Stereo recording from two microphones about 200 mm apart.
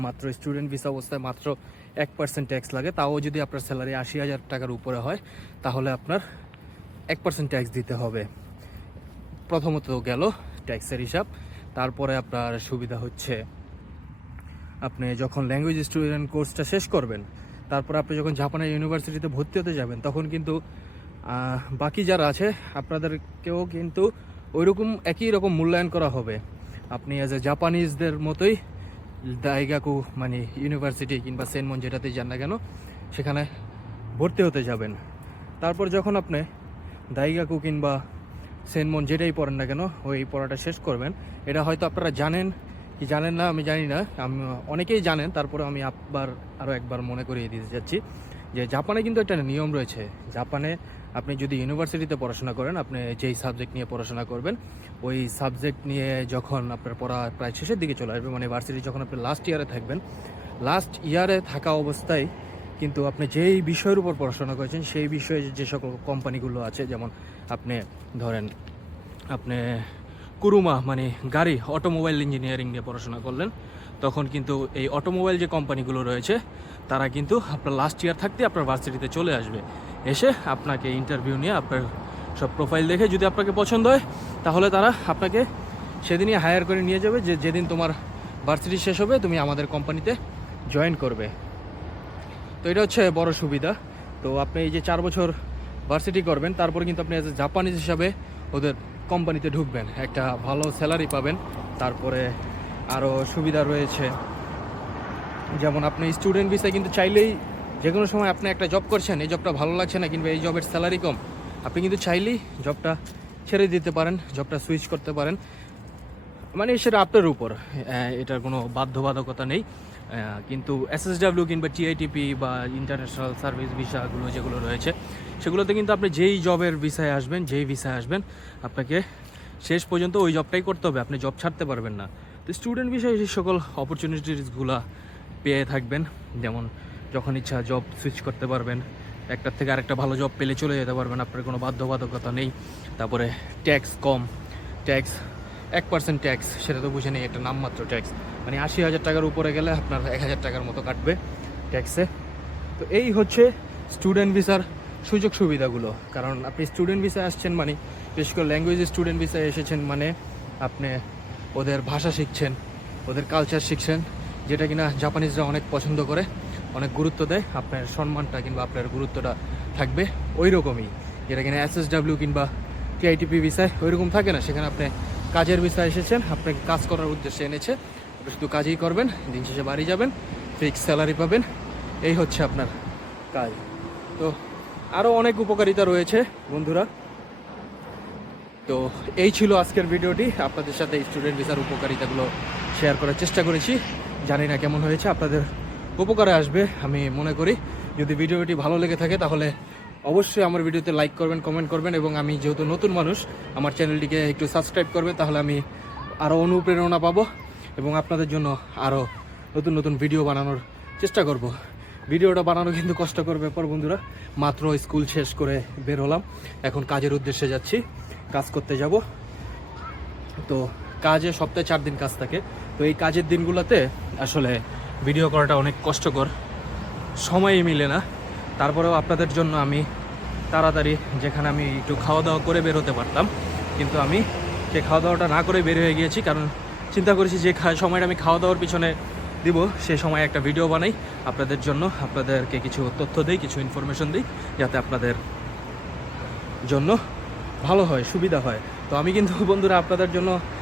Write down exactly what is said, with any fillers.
মাত্র student visa অবস্থায় মাত্র এক পার্সেন্ট ট্যাক্স লাগে, তাও যদি আপনার স্যালারি আশি হাজার টাকার উপরে হয় তাহলে আপনার এক পার্সেন্ট ট্যাক্স দিতে হবে। প্রথমত গেল ট্যাক্সের হিসাব। তারপরে আপনার সুবিধা হচ্ছে আপনি যখন ল্যাঙ্গুয়েজ স্টুডেন্ট কোর্সটা শেষ করবেন, তারপর আপনি যখন জাপানের ইউনিভার্সিটিতে ভর্তি হতে যাবেন, তখন কিন্তু বাকি যারা আছে আপনাদেরকেও কিন্তু ওইরকম একই রকম মূল্যায়ন করা হবে। আপনি অ্যাজ এ জাপানিজদের মতোই দাইগাকু মানে ইউনিভার্সিটি কিংবা সেনমন যেটাতেই যান না কেন সেখানে ভর্তি হতে যাবেন। তারপর যখন আপনি দাইগাকু কিংবা সেনমন যেটাই পড়েন না কেন ওই পড়াটা শেষ করবেন, এটা হয়তো আপনারা জানেন কি জানেন না আমি জানি না, আমি অনেকেই জানেন, তারপরে আমি আবার আরও একবার মনে করিয়ে দিতে যাচ্ছি যে জাপানে কিন্তু একটা নিয়ম রয়েছে। জাপানে আপনি যদি ইউনিভার্সিটিতে পড়াশোনা করেন, আপনি যেই সাবজেক্ট নিয়ে পড়াশোনা করবেন ওই সাবজেক্ট নিয়ে যখন আপনার পড়া প্রায় শেষের দিকে চলে আসবে, মানে ভার্সিটি যখন আপনি লাস্ট ইয়ারে থাকবেন, লাস্ট ইয়ারে থাকা অবস্থায় কিন্তু আপনি যেই বিষয়ের উপর পড়াশোনা করেছেন সেই বিষয়ে যে সকল কোম্পানিগুলো আছে, যেমন আপনি ধরেন আপনি কুরুমা মানে গাড়ি অটোমোবাইল ইঞ্জিনিয়ারিং নিয়ে পড়াশোনা করলেন, তখন কিন্তু এই অটোমোবাইল যে কোম্পানিগুলো রয়েছে তারা কিন্তু আপনার লাস্ট ইয়ার থাকতে আপনার ভার্সিটিতে চলে আসবে, এসে আপনাকে ইন্টারভিউ নিয়ে আপনার সব প্রোফাইল দেখে যদি আপনাকে পছন্দ হয় তাহলে তারা আপনাকে সেদিনই হায়ার করে নিয়ে যাবে, যে যেদিন তোমার ভার্সিটি শেষ হবে তুমি আমাদের কোম্পানিতে জয়েন করবে। তো এটা হচ্ছে বড় সুবিধা। তো আপনি এই যে চার বছর ভার্সিটি করবেন, তারপরে কিন্তু আপনি অ্যাজ এ জাপানিজ হিসাবে ওদের কোম্পানিতে ঢুকবেন, একটা ভালো স্যালারি পাবেন। তারপরে আরও সুবিধা রয়েছে, যেমন আপনি স্টুডেন্ট ভিসায় কিন্তু চাইলেই যে কোনো সময় আপনি একটা জব করছেন, এই জবটা ভালো লাগছে না কিংবা এই জবের স্যালারি কম, আপনি কিন্তু চাইলেই জবটা ছেড়ে দিতে পারেন, জবটা সুইচ করতে পারেন, মানে সেটা আপনার উপর, এটার কোনো বাধ্যবাধকতা নেই। কিন্তু এসএসডাব্লিউ কিংবা টিআইটিপি বা ইন্টারন্যাশনাল সার্ভিস ভিসাগুলো যেগুলো রয়েছে সেগুলোতে কিন্তু আপনি যেই জবের ভিসায় আসবেন, যেই ভিসায় আসবেন আপনাকে শেষ পর্যন্ত ওই জবটাই করতে হবে, আপনি জব ছাড়তে পারবেন না। তো স্টুডেন্ট ভিসায় যে সকল অপরচুনিটিসগুলো পেয়ে থাকবেন, যেমন যখন ইচ্ছা জব সুইচ করতে পারবেন, একটার থেকে আরেকটা ভালো জব পেলে চলে যেতে পারবেন, আপনার কোনো বাধ্যবাধকতা নেই। তারপরে ট্যাক্স কম, ট্যাক্স এক পার্সেন্ট ট্যাক্স, সেটা তো বুঝে নেই, একটা নামমাত্র ট্যাক্স, মানে আশি হাজার টাকার উপরে গেলে আপনার এক হাজার টাকার মতো কাটবে ট্যাক্সে। তো এই হচ্ছে স্টুডেন্ট ভিসার সুযোগ সুবিধাগুলো। কারণ আপনি স্টুডেন্ট ভিসায় আসছেন মানে, বিশেষ করে ল্যাঙ্গুয়েজ স্টুডেন্ট ভিসায় এসেছেন মানে আপনি ওদের ভাষা শিখছেন, ওদের কালচার শিখছেন, যেটা কিনা জাপানিজরা অনেক পছন্দ করে, অনেক গুরুত্ব দেয়। আপনার সম্মানটা কিংবা আপনার গুরুত্বটা থাকবে ওই রকমই, যেটা কিনা এসএসডাব্লিউ কিংবা টিআইটিপি ভিসায় ওই রকম থাকে না। সেখানে আপনি কাজের ভিসায় এসেছেন, আপনাকে কাজ করার উদ্দেশ্যে এনেছে, আপনি শুধু কাজই করবেন, দিন শেষে বাড়ি যাবেন, ফিক্সড স্যালারি পাবেন, এই হচ্ছে আপনার কাজ। তো আরও অনেক উপকারিতা রয়েছে বন্ধুরা। তো এই ছিল আজকের ভিডিওটি, আপনাদের সাথে স্টুডেন্ট ভিসার উপকারিতাগুলো শেয়ার করার চেষ্টা করেছি। জানি না কেমন হয়েছে, আপনাদের উপকারে আসবে আমি মনে করি। যদি ভিডিওটি ভালো লেগে থাকে তাহলে অবশ্যই আমার ভিডিওতে লাইক করবেন, কমেন্ট করবেন, এবং আমি যেহেতু নতুন মানুষ আমার চ্যানেলটিকে একটু সাবস্ক্রাইব করবেন, তাহলে আমি আরও অনুপ্রেরণা পাবো এবং আপনাদের জন্য আরও নতুন নতুন ভিডিও বানানোর চেষ্টা করব। ভিডিওটা বানানো কিন্তু কষ্টকর ব্যাপার বন্ধুরা, মাত্র স্কুল শেষ করে বের হলাম, এখন কাজের উদ্দেশ্যে যাচ্ছি, কাজ করতে যাব। তো কাজে সপ্তাহে চার দিন কাজ থাকে, তো এই কাজের দিনগুলোতে আসলে ভিডিও করাটা অনেক কষ্টকর, সময়ই মিলে না। তারপরেও আপনাদের জন্য আমি তাড়াতাড়ি, যেখানে আমি একটু খাওয়া দাওয়া করে বের হতে পারতাম, কিন্তু আমি সেই খাওয়া দাওয়াটা না করে বের হয়ে গিয়েছি, কারণ চিন্তা করেছি যে সময়টা আমি খাওয়া দাওয়ার পিছনে দিব সে সময় একটা ভিডিও বানাই আপনাদের জন্য, আপনাদেরকে কিছু তথ্য দিই, কিছু ইনফরমেশন দিই, যাতে আপনাদের জন্য ভালো হয়, সুবিধা হয়। তো আমি কিন্তু বন্ধুরা আপনাদের জন্য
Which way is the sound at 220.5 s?
10° right (ahead or behind).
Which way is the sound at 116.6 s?
5° right (ahead or behind).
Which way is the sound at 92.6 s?
Centre (ahead or behind).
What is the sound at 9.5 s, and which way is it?
Speech, 5° right (ahead or behind).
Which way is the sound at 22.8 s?
10° right (ahead or behind).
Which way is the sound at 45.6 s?
10° right (ahead or behind).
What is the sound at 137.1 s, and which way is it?
Speech, 5° left (ahead or behind).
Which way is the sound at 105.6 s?
10° right (ahead or behind).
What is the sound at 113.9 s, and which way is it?
Speech, 5° right (ahead or behind).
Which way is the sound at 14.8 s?
10° right (ahead or behind).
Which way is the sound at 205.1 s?
5° right (ahead or behind).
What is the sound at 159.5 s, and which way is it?
Speech, 10° right (ahead or behind).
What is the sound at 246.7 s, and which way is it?
A man's voice, centre (ahead or behind).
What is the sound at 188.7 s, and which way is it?
Speech, 5° right (ahead or behind).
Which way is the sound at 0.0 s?
15° right (ahead or behind).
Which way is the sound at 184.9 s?
10° right (ahead or behind).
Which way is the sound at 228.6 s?
Centre (ahead or behind).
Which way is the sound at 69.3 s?
Centre (ahead or behind).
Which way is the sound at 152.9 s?
10° right (ahead or behind).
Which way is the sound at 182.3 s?
5° right (ahead or behind).